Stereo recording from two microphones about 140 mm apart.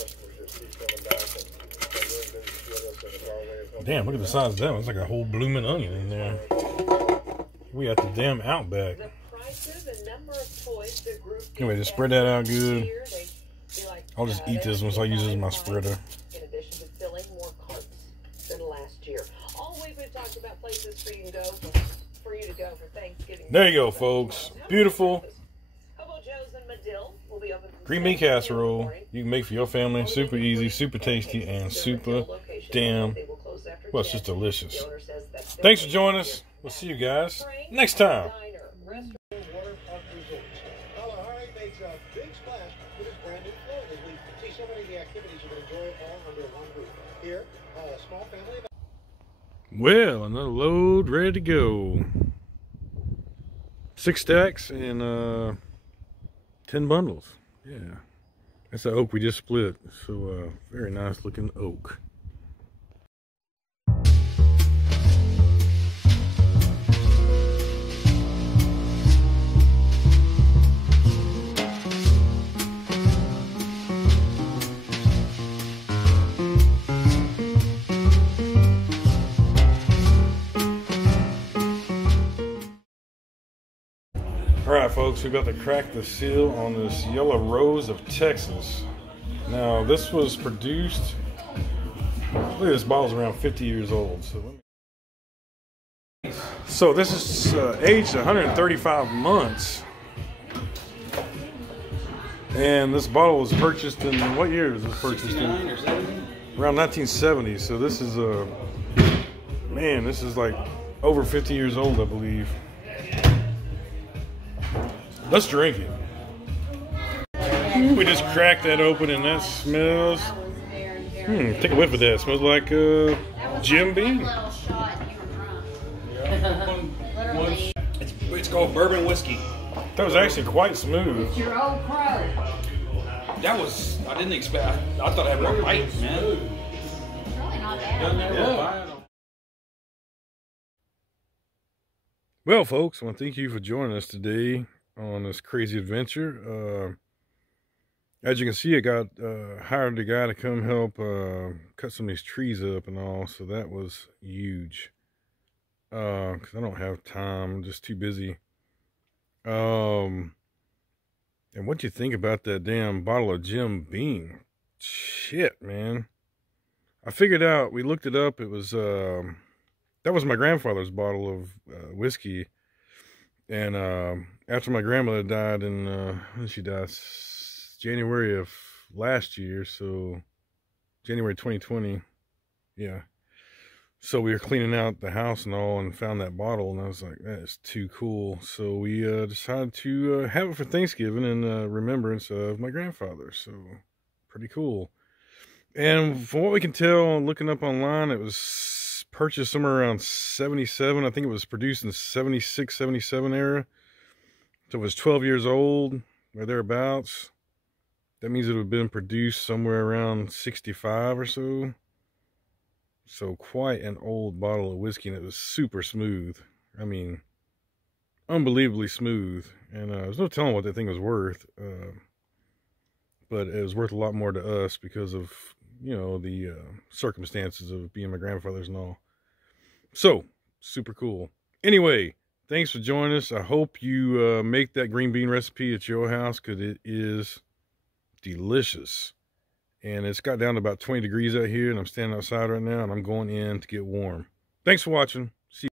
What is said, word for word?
Damn, look at the size of that one. It's like a whole blooming onion in there. We at the damn Outback. Anyway, just spread that out good. I'll just eat this one, so I use this as my spreader. In addition to filling more carts than last year. All week we've talked about places for you to go for you to go for Thanksgiving. There you go, folks. Beautiful. Green bean casserole you can make for your family. Super easy, super tasty, and super damn, well, it's just delicious. Thanks for joining us. We'll see you guys next time. Kalahari makes a big splash with his brand new floor. We see so many of the activities you can enjoy all under one roof. Here, a small family. Well, another load ready to go. Six stacks and uh, ten bundles. Yeah, that's the oak we just split. So uh, very nice looking oak. Alright folks, we're about to crack the seal on this Yellow Rose of Texas. Now this was produced, look at this bottle's around fifty years old. So, let me... so this is uh, aged one hundred thirty-five months. And this bottle was purchased in, what year was this purchased in? Or seventy? Around nineteen seventy. So this is a, uh, man, this is like over fifty years old, I believe. Let's drink it. We just cracked that open and that smells, hmm, take a whiff of that. It smells like uh, Jim Beam. It's, it's called bourbon whiskey. That was actually quite smooth. It's your old crow. That was, I didn't expect, I, I thought I had more bite, man. It's really not bad. Yeah. Well, folks, I want to thank you for joining us today on this crazy adventure. Uh, as you can see, I got uh, hired a guy to come help uh, cut some of these trees up and all, so that was huge. Uh, cause I don't have time, I'm just too busy. Um, and what do you think about that damn bottle of Jim Beam? Shit, man. I figured out, we looked it up, it was, uh, that was my grandfather's bottle of uh, whiskey. And uh, after my grandmother died in, uh, when did she died? January of last year, so January twenty twenty, yeah. So we were cleaning out the house and all and found that bottle, and I was like, that is too cool. So we uh, decided to uh, have it for Thanksgiving in uh, remembrance of my grandfather, so pretty cool. And from what we can tell, looking up online, it was purchased somewhere around seventy-seven. I think it was produced in the seventy-six, seventy-seven era. So it was twelve years old, or thereabouts. That means it would have been produced somewhere around sixty-five or so. So quite an old bottle of whiskey, and it was super smooth. I mean, unbelievably smooth. And uh, there's no telling what that thing was worth. Uh, but it was worth a lot more to us because of, you know, the uh, circumstances of being my grandfather's and all. So, super cool. Anyway, thanks for joining us. I hope you uh, make that green bean recipe at your house, because it is delicious. And it's got down to about twenty degrees out here, and I'm standing outside right now, and I'm going in to get warm. Thanks for watching. See you.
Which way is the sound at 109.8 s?
5° left (ahead or behind).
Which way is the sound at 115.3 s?
Centre (ahead or behind).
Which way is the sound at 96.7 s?
Centre (ahead or behind).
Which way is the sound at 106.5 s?
Centre (ahead or behind).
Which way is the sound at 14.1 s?
Centre (ahead or behind).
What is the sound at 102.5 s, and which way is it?
Speech, centre (ahead or behind).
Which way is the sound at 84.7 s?
Centre (ahead or behind).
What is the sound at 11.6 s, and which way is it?
Speech, centre (ahead or behind).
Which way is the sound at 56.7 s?
15° left (ahead or behind).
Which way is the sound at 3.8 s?
10° right (ahead or behind).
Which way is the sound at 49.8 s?
10° left (ahead or behind).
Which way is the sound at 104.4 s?
20° left (ahead or behind).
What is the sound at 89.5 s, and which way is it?
Speech, centre (ahead or behind).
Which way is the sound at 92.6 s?
5° left (ahead or behind).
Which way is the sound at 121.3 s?
10° left (ahead or behind).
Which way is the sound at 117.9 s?
Centre (ahead or behind).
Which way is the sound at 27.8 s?
5° left (ahead or behind).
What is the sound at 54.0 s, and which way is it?
Speech, centre (ahead or behind).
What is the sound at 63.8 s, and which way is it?
Music, centre (ahead or behind).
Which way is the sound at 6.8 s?
90° left.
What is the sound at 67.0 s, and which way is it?
Music, centre (ahead or behind).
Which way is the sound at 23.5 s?
Centre (ahead or behind).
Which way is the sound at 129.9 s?
5° right (ahead or behind).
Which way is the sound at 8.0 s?
10° left (ahead or behind).